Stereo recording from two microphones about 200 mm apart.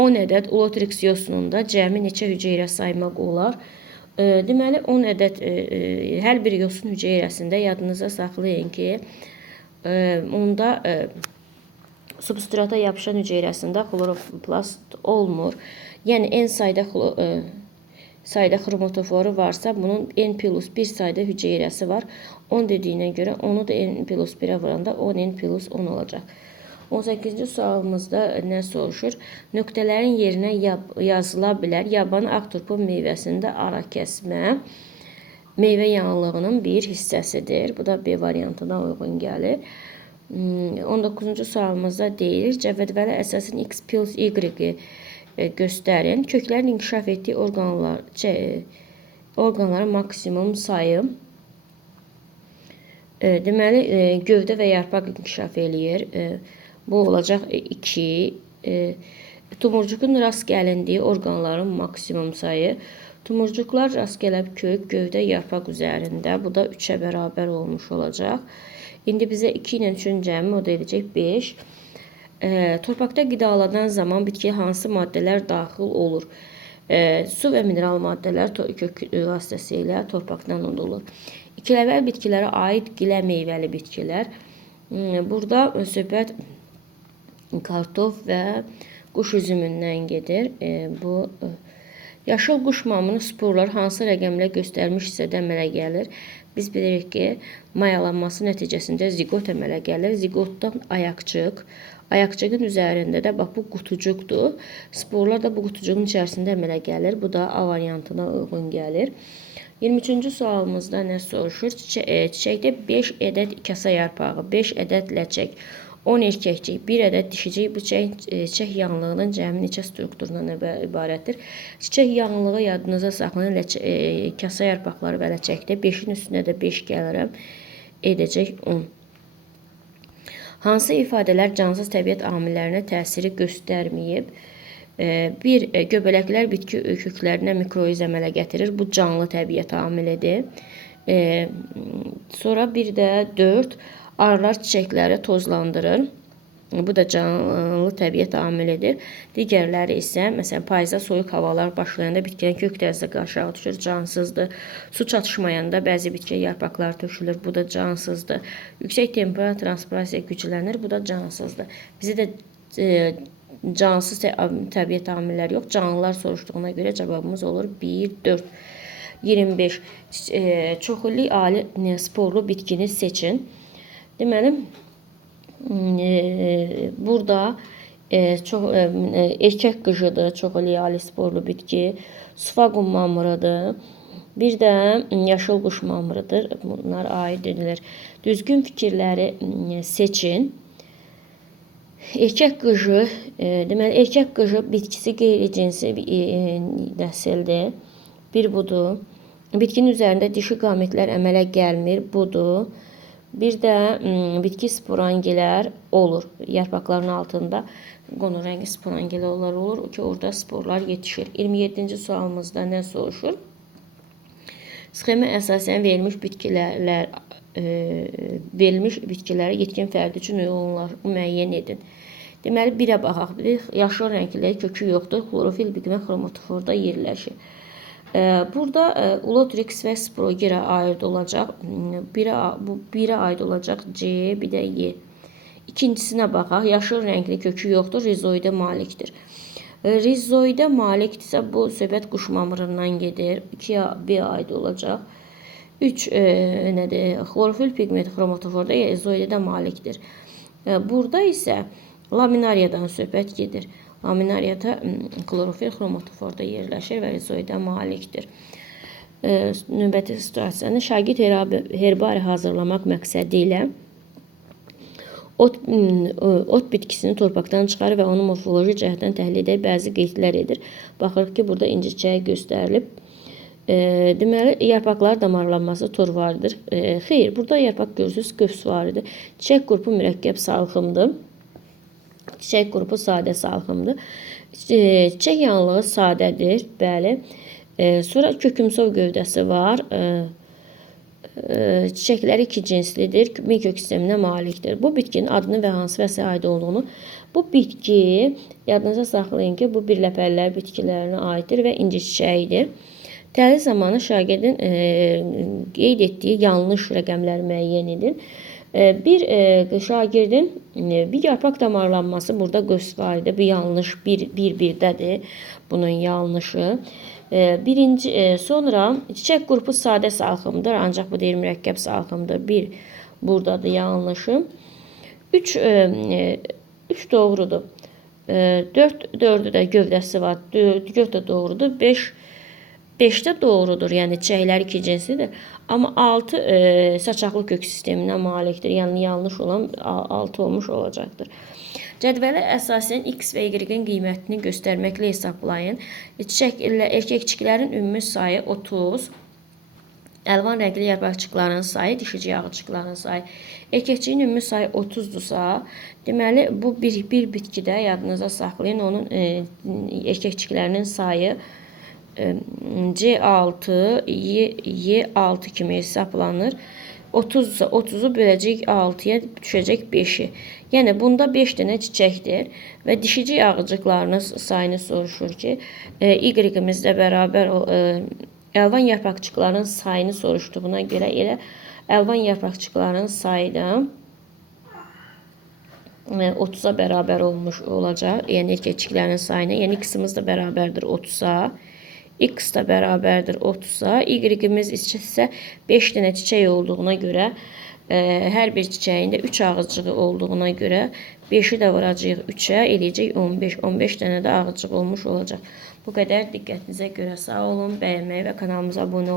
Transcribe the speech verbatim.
on ədəd ulotrix yosununda cəmi neçə hüceyrə saymaq olar? E, deməli, on ədəd e, e, hər bir yosun hüceyrəsində yadınıza saxlayın ki, e, onda e, substrata yapışan hüceyrəsində xloroplast olmur. Yəni, n sayda e, sayda xromatoforu varsa, bunun n plus bir sayda hüceyrəsi var. on dediyinə görə onu da n plus birə vuranda on n plus on olacaq. on səkkizinci sualımızda nə soruşur? Nöqtələrin yerinə yazıla bilər. Yabanı ağ turpun meyvəsində ara kəsmə meyvə yanlığının bir hissəsidir. Bu da B variantına uyğun gəlir. on doqquzuncu sualımızda deyilir. Cədvələ əsasən x plus y göstərin. Köklərin inkişaf etdiyi orqanlar, orqanların maksimum sayı. Deməli, gövdə və yarpaq inkişaf eləyir. Bu olacaq iki. Tumurcuqun rast gəlindiyi orqanların maksimum sayı. Tumurcuqlar rast gəlib kök, gövdə, yarpaq üzərində. Bu da üçə bərabər olmuş olacaq. İndi bizə iki ilə üçün cəmi o da edəcək beş. Torpaqda qidalanan zaman bitkiyə hansı maddələr daxil olur? Su və mineral maddələr kök vasitəsilə torpaqdan udulur. İkiləvəl bitkilərə aid gilə meyvəli bitkilər. Burada söhbət kartof və quş üzümündən gedir. Bu yaşıl quş mamının sporları hansı rəqəmlə göstərmiş hissədə əmələ gəlir? Biz bilirik ki, mayalanması nəticəsində zigot əmələ gəlir. Zigotdan ayaqcıq. Ayaqcığın üzərində də bax, bu qutucuqdur. Sporlar da bu qutucuğun içərisində əmələ gəlir. Bu da A variantına uyğun gəlir. iyirmi üçüncü sualımızda nə soruşur? Çiçək, e, çiçəkdə beş ədəd kasa yarpağı, beş ədəd ləçək, on erkəkcik, bir ədəd dişicik bu çiçək, e, çiçək yanlığının cəmi neçə strukturundan ibarətdir? Çiçək yanlığı yadınıza saxlayın. E, kasa yarpaqları və ləçəkdə beşin üstünə də beş gəlirəm. Edəcək on. Hansı ifadələr cansız təbiət amillərinə təsiri göstərməyib? Bir, göbələklər bitki köklərinə mikroiz əmələ gətirir. Bu canlı təbiət amilidir. Sonra bir də dörd, arılar çiçəkləri tozlandırır. Bu da canlı təbiət amilidir. Digərləri isə, məsələn, payızda soyuq havalar başlayanda bitkinin kök dəstəsi aşağı düşür, cansızdır. Su çatışmayanda bəzi bitkiyə yarpaqlar tökülür, bu da cansızdır. Yüksək temperatur transpirasiya güclənir, bu da cansızdır. Bizi də e, cansız təbiət amilləri yox, canlılar soruşduğuna görə cavabımız olur bir, dörd. iyirmi beş. E, çoxillik ali sporlu bitkini seçin. Deməli, e, burada e, çox, e, erkək qıcıdır, çoxillik ali sporlu bitki. Sfagum mamırıdır. Bir də yaşıl quş mamırıdır. Bunlar aid edilir. Düzgün fikirləri seçin. Erkək qıcı, e, deməli, erkək qıcı bitkisi qeyri-cinsi e, nəsildir. Bir budur. Bitkinin üzərində dişi qametlər əmələ gəlmir. Budur. Bir də bitki sporangilər olur. Yarpaqların altında qonur rəngi sporangilər olur ki, orada sporlar yetişir. iyirmi yeddinci sualımızda nə soruşur? Sxemə əsasən verilmiş bitkilərlə e, verilmiş bitkilərə yetkin fərdi üçün uyğunluğu müəyyən edin. Deməli, birə baxaq. Yaşıl rəngli kökü yoxdur. Xlorofil pigment xromatoforda yerləşir. Burada Ulotrix və Sprogera aid olacaq. Birə, bu birə aid olacaq C, bir də Y. İkincisinə baxaq. Yaşıl rəngli kökü yoxdur. Rizoidə malikdir. Rizoidə malikdirsə bu söhbət quş mamırından gedir. iki B aid olacaq. üç e, nədir? Xlorofil pigment xromatoforda rizoidə malikdir. Burada isə laminariyadan söhbət gedir. Laminariyada xlorofil xromatoforda yerləşir və rizoidə malikdir. E, növbəti situasiyanı şagird herbari hazırlamaq məqsədi ilə ot, ot bitkisini torpaqdan çıxarır və onu morfoloji cəhətdən təhlil edib bəzi qeydlər edir. Baxırıq ki, burada incikcəyə göstərilib. E, deməli, yarpaqlar damarlanması torvarıdır. E, xeyr, burada yarpaq görürsünüz, qövs var idi. Çiçək qrupu mürəkkəb salxımdır. Çiçək qrupu sadə salxımdır. E, çiçək yanlığı sadədir, bəli. E, sonra kökümsov gövdəsi var. E, e, çiçəkləri iki cinslidir, mikroksisteminə malikdir. Bu bitkinin adını və hansı vəsəyə aid olduğunu, bu bitki, yadınıza saxlayın ki, bu birləpəllər bitkilərinə aiddir və inci çiçəyidir. Təhlil zamanı şagirdin e, qeyd etdiyi yanlış rəqəmləri müəyyən edin. E, bir e, şagirdin e, bir yarpaq damarlanması burada qövs var idi. Bu yanlış bir, bir birdədir. Bunun yanlışı. E, birinci e, sonra çiçək qrupu sadə salxımdır. Ancaq bu deyil mürəkkəb salxımdır. Bir buradadır yanlışı. Üç, e, üç doğrudur. E, dörd, dördü də gövdəsi var. Dörd də doğrudur. Beş beş də doğrudur. Yəni çiçəklər iki cinslidir. Amma altı e, saçaqlı kök sisteminə malikdir. Yəni yanlış olan altı olmuş olacaqdır. Cədvələ əsasən X və Y-in qiymətini göstərməklə hesablayın. Çiçək, erkəkçiklərin ümumi sayı otuz. Əlvan rəngli yarpaqçıqların sayı, dişici yağıcıqların sayı. Erkəkçiyin ümumi sayı otuzdursa, deməli bu bir, bir bitkidə yadınıza saxlayın. Onun e, erkəkçiklərinin sayı C altı, Y altı kimi hesablanır. otuz otuzu böləcək altıya düşəcək beşi. Yəni bunda beş dənə çiçəkdir və dişici yağıcıqlarının sayını soruşur ki, Y-imizdə bərabər o əlvan yarpaqçıqların sayını soruşduğuna görə elə əlvan yarpaqçıqların sayı da otuza bərabər olmuş olacaq. Yəni erkəkçiklərin sayına, yəni X-imiz də bərabərdir otuza. X da bərabərdir otuza. Y-imiz isə beş dənə çiçək olduğuna görə, e, hər bir çiçəyində üç ağızcığı olduğuna görə beşi də vuracaq üçə, eləyəcək on beş. on beş dənə də ağızcıq olmuş olacaq. Bu qədər, diqqətinizə görə sağ olun. Bəyənməyi və kanalımıza abunə olun.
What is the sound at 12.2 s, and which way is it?
Speech, 35° right (ahead or behind).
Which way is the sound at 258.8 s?
35° right (ahead or behind).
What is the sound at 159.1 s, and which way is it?
A woman's voice, 50° right (ahead or behind).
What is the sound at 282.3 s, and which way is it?
Speech, 35° right (ahead or behind).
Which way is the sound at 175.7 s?
35° right (ahead or behind).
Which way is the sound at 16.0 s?
55° right (ahead or behind).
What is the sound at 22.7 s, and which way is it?
A woman's voice, 50° right (ahead or behind).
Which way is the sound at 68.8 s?
50° right (ahead or behind).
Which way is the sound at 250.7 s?
45° right (ahead or behind).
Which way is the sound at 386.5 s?
40° right (ahead or behind).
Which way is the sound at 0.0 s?
45° right (ahead or behind).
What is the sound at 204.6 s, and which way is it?
A woman's voice, 35° right (ahead or behind).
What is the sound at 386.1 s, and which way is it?
Speech, 40° right (ahead or behind).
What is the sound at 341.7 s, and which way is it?
A woman's voice, 45° right (ahead or behind).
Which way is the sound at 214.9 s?
50° right (ahead or behind).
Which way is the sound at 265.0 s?
40° right (ahead or behind).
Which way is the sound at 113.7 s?
50° right (ahead or behind).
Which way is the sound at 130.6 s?
50° right (ahead or behind).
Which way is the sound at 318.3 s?
35° right (ahead or behind).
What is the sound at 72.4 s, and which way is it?
Speech, 55° right (ahead or behind).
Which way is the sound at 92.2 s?
45° right (ahead or behind).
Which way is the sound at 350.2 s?
60° right (ahead or behind).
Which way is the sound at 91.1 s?
45° right (ahead or behind).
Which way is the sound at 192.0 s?
40° right (ahead or behind).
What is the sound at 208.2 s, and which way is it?
Speech, 50° right (ahead or behind).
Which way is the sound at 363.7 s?
50° right (ahead or behind).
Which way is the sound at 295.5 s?
40° right (ahead or behind).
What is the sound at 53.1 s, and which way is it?
Speech, 50° right (ahead or behind).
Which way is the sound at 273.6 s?
40° right (ahead or behind).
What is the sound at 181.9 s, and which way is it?
Speech, 35° right (ahead or behind).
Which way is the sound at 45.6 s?
50° right (ahead or behind).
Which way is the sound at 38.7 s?
35° right (ahead or behind).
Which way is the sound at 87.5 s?
45° right (ahead or behind).